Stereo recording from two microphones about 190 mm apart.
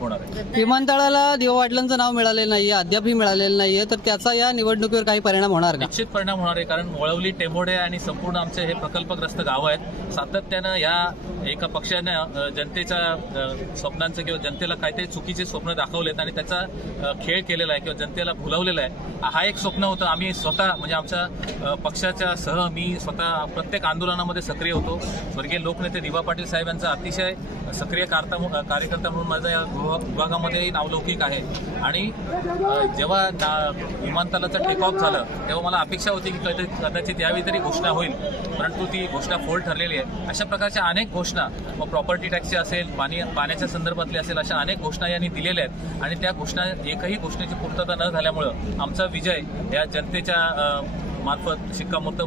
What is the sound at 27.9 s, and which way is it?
A man's voice, 15° right (ahead or behind).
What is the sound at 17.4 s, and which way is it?
A man's voice, 5° left (ahead or behind).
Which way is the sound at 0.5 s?
20° left (ahead or behind).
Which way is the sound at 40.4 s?
5° left (ahead or behind).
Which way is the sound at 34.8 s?
15° right (ahead or behind).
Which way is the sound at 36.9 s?
10° left (ahead or behind).